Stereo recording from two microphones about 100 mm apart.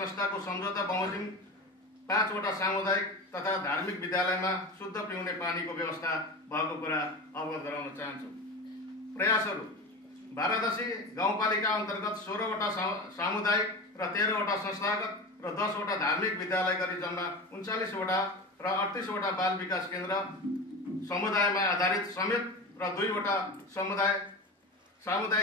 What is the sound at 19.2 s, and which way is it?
Speech, 35° left (ahead or behind).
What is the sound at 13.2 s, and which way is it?
Speech, 40° left (ahead or behind).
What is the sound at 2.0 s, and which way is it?
A man's voice, 35° left (ahead or behind).